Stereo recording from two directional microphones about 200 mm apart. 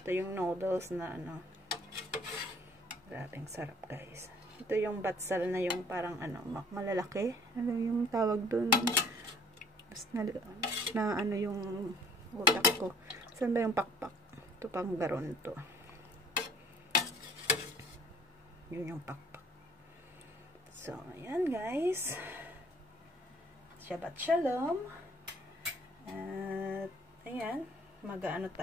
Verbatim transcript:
Ito yung noodles na ano. Grabing sarap, guys. Ito yung batsal na yung parang ano, malalaki. Ano yung tawag dun? Mas na, na ano yung utak ko. Saan ba yung pakpak? Ito pang garon to. Yun yung pakpak. So, ayan guys. Shabbat Shalom. At, ayan. Mag-ano tayo.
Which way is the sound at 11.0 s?
15° right (ahead or behind).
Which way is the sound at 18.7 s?
10° right (ahead or behind).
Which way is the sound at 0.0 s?
10° right (ahead or behind).